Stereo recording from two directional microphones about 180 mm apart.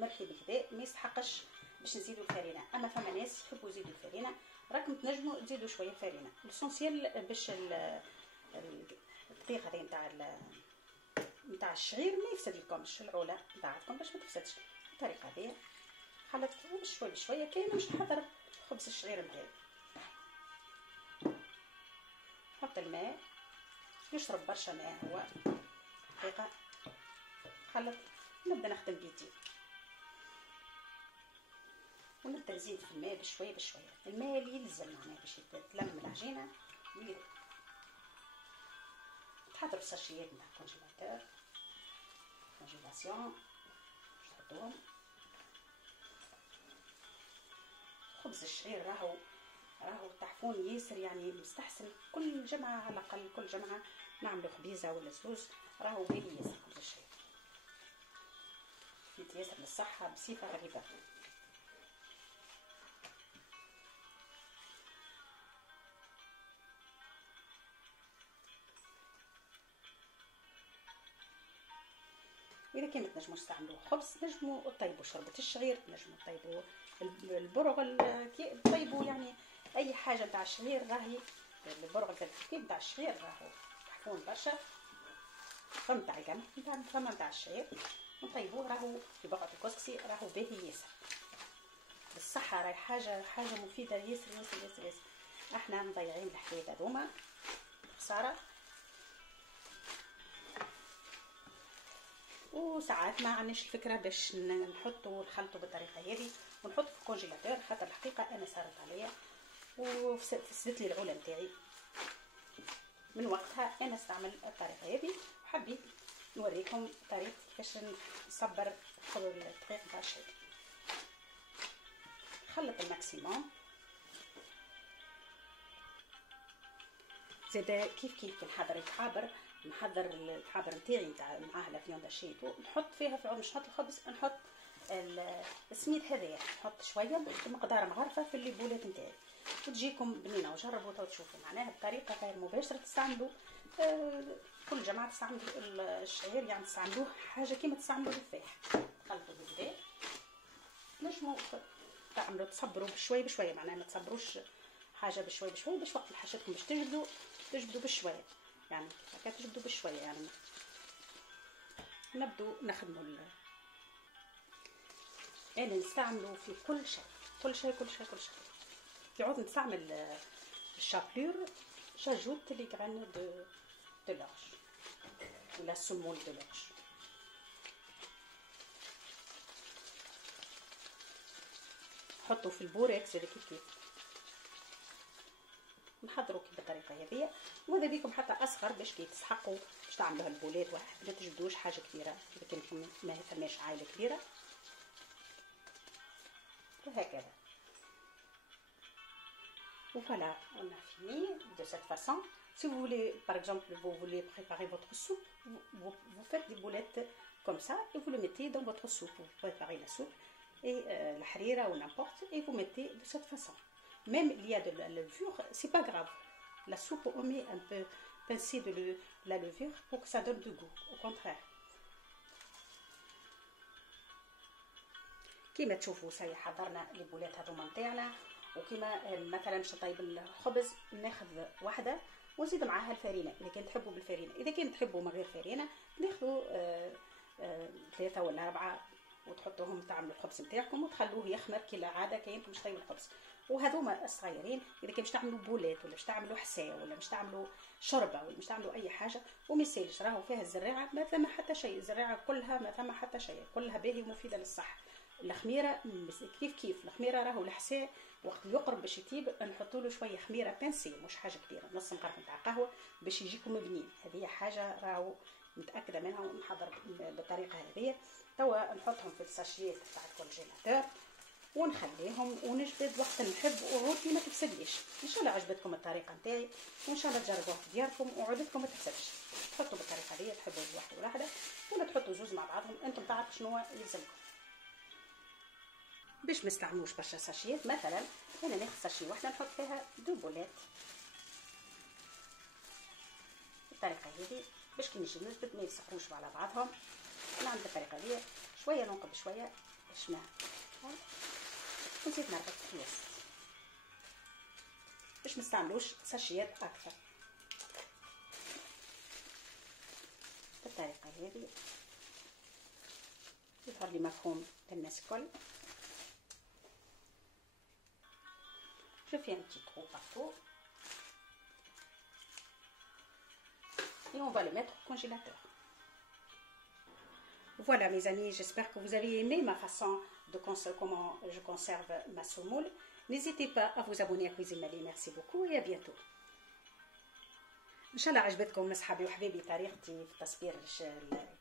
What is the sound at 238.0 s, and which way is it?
Speech, 30° right (ahead or behind).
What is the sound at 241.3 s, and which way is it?
Speech, 35° right (ahead or behind).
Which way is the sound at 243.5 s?
30° right (ahead or behind).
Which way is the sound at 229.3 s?
20° right (ahead or behind).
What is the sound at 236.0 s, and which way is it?
Speech, 30° right (ahead or behind).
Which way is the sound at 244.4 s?
40° right (ahead or behind).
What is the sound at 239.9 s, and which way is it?
Speech, 50° right (ahead or behind).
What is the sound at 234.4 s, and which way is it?
Speech, 40° right (ahead or behind).